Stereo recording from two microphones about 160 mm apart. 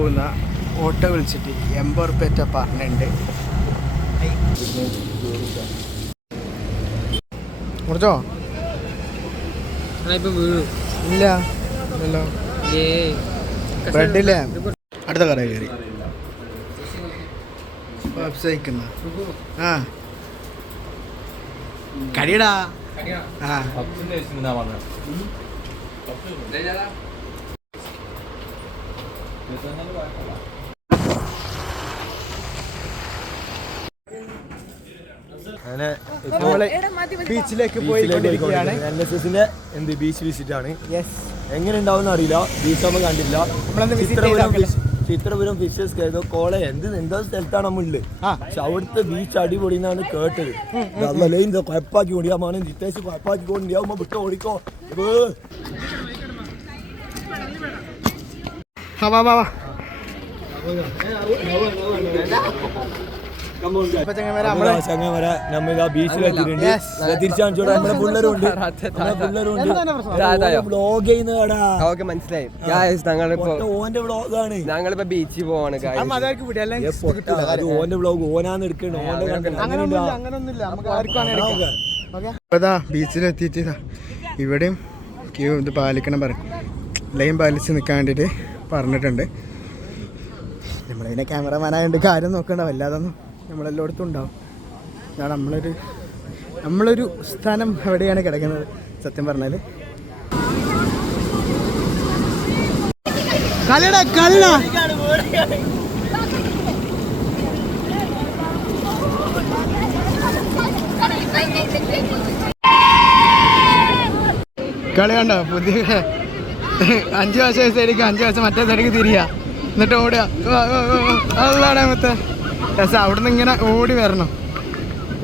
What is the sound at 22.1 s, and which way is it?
Speech, centre (ahead or behind).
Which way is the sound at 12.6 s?
70° left (ahead or behind).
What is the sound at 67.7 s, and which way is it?
Speech, 25° right (ahead or behind).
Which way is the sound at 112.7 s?
15° right (ahead or behind).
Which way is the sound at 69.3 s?
35° right (ahead or behind).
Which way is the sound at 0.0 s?
10° right (ahead or behind).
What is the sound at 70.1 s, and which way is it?
Speech, 10° right (ahead or behind).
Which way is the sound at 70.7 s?
25° right (ahead or behind).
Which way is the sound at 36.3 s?
75° left (ahead or behind).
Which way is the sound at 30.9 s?
Centre (ahead or behind).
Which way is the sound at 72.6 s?
20° right (ahead or behind).